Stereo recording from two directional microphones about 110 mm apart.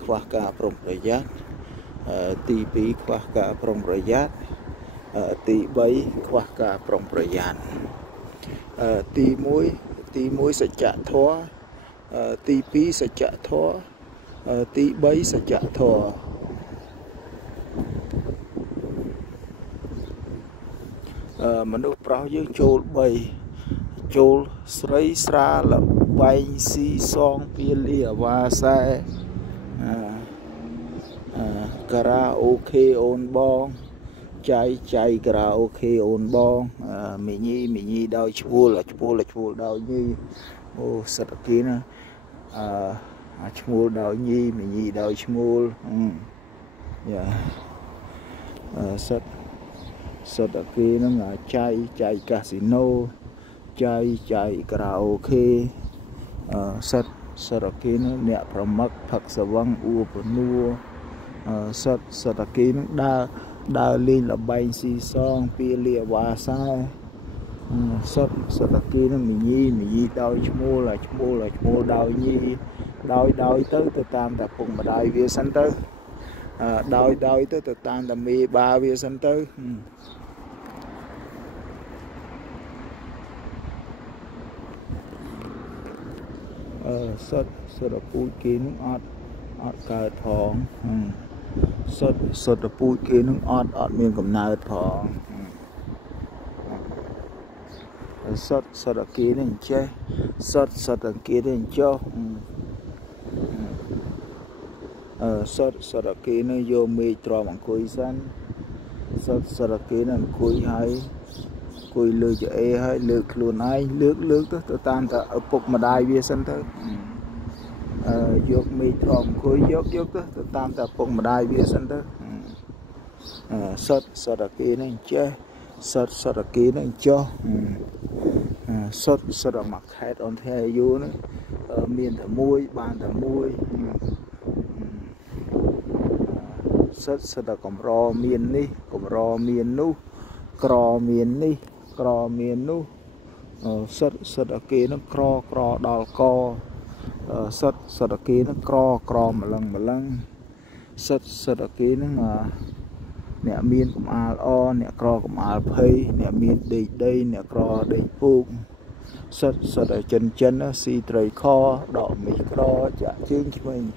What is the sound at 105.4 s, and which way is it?
Speech, 85° left.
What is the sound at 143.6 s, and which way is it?
Speech, 90° left.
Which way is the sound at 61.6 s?
40° left (ahead or behind).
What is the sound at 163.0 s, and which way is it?
Speech, 30° right (ahead or behind).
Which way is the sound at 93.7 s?
25° right (ahead or behind).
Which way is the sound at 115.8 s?
15° left (ahead or behind).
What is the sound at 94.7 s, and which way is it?
Speech, 5° left (ahead or behind).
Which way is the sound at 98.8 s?
50° left (ahead or behind).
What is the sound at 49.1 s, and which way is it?
Speech, 90° left.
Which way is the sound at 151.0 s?
70° left (ahead or behind).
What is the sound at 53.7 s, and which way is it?
Speech, 60° left (ahead or behind).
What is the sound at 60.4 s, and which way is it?
Speech, 15° left (ahead or behind).